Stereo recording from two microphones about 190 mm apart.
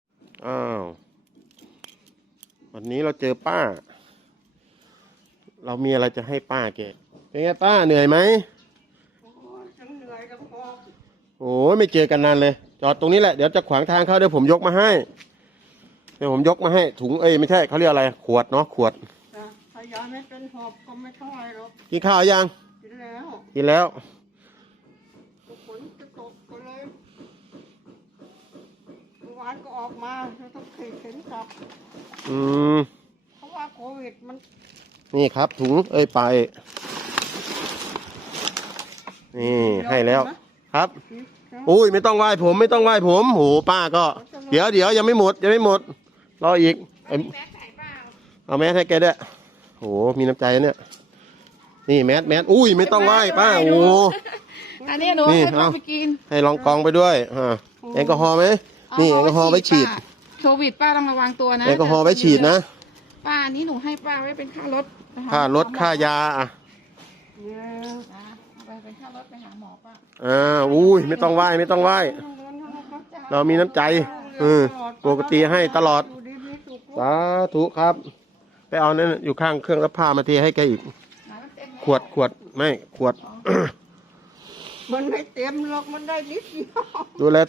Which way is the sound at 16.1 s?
10° right (ahead or behind).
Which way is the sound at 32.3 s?
10° right (ahead or behind).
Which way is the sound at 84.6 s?
25° right (ahead or behind).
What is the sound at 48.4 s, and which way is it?
Speech, centre (ahead or behind).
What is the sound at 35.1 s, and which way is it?
A man's voice, 25° right (ahead or behind).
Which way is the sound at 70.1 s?
10° right (ahead or behind).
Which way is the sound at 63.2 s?
55° left (ahead or behind).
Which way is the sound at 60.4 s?
60° left (ahead or behind).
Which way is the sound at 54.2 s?
60° left (ahead or behind).